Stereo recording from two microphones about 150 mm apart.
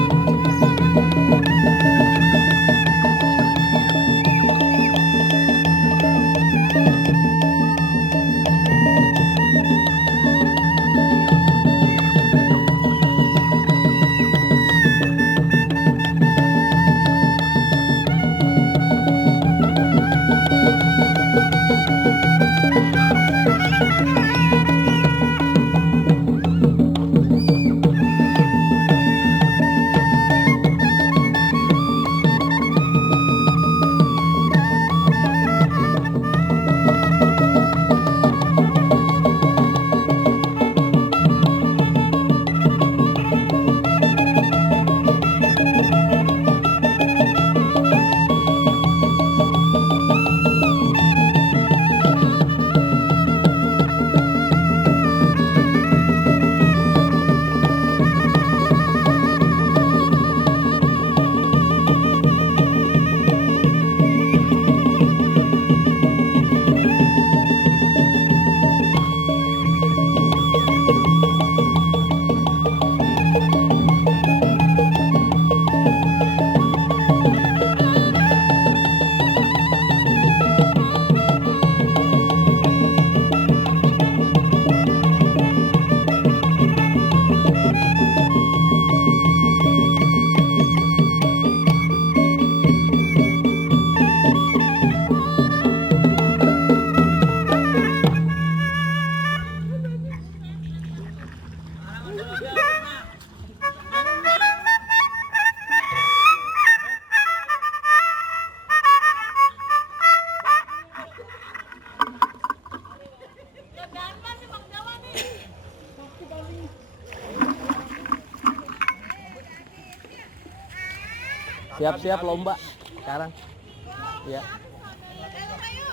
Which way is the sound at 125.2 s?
65° left (ahead or behind).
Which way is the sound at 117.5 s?
60° right (ahead or behind).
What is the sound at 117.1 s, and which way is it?
Boat, 60° right (ahead or behind).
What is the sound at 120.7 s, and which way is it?
Run, 70° right (ahead or behind).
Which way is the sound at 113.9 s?
10° left (ahead or behind).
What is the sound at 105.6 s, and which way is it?
Music, 5° left (ahead or behind).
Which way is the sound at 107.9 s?
15° left (ahead or behind).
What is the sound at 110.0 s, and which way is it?
Honk, 20° left (ahead or behind).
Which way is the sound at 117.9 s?
90° left.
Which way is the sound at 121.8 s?
30° left (ahead or behind).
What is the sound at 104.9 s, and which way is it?
Music, 30° left (ahead or behind).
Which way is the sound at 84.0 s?
45° left (ahead or behind).